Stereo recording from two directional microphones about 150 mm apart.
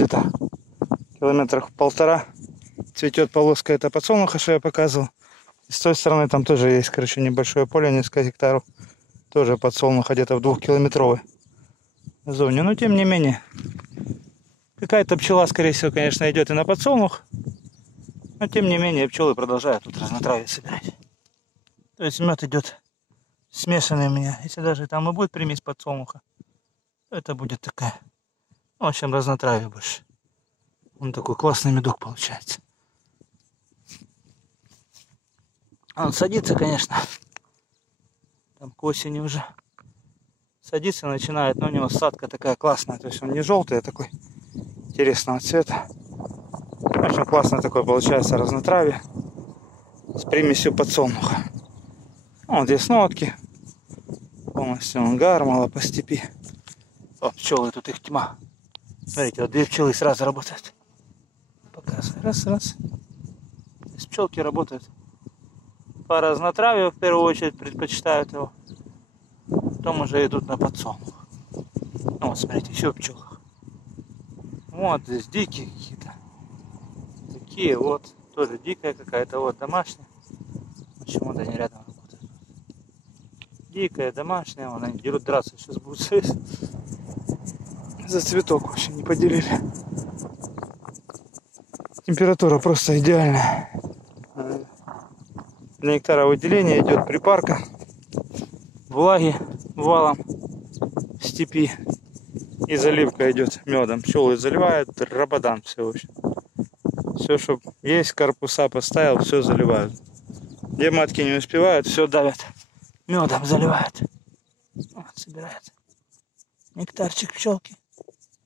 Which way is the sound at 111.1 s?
90° left.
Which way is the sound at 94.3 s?
30° left (ahead or behind).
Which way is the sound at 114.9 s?
20° left (ahead or behind).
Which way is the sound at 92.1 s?
20° left (ahead or behind).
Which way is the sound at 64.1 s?
15° left (ahead or behind).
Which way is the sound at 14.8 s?
30° left (ahead or behind).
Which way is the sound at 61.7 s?
15° left (ahead or behind).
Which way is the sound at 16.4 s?
65° left (ahead or behind).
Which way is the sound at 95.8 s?
15° left (ahead or behind).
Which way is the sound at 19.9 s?
30° left (ahead or behind).